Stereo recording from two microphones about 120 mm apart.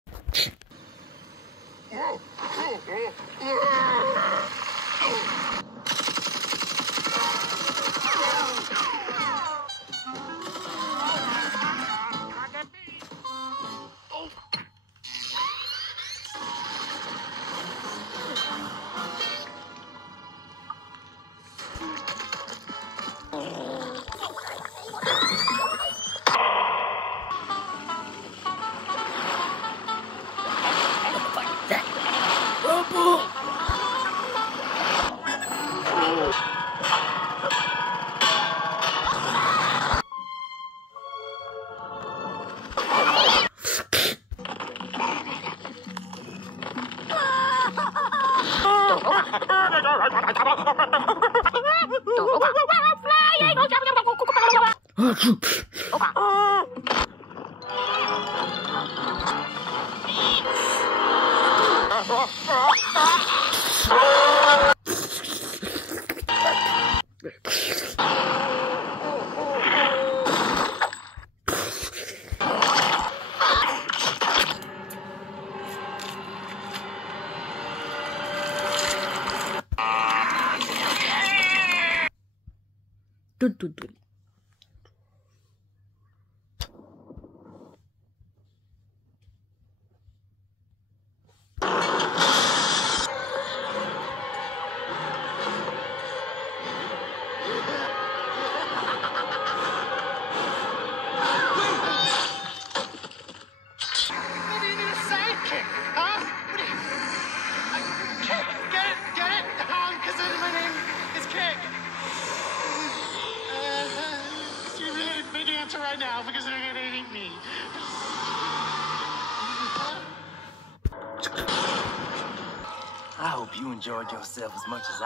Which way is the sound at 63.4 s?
40° left (ahead or behind).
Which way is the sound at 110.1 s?
25° right (ahead or behind).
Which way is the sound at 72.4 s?
40° left (ahead or behind).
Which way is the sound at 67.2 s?
10° right (ahead or behind).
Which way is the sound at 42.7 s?
40° left (ahead or behind).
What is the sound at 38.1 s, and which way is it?
Music, 10° left (ahead or behind).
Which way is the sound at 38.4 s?
40° left (ahead or behind).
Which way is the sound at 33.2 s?
40° left (ahead or behind).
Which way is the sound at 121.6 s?
60° left (ahead or behind).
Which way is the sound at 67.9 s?
40° left (ahead or behind).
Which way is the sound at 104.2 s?
25° right (ahead or behind).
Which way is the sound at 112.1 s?
65° left (ahead or behind).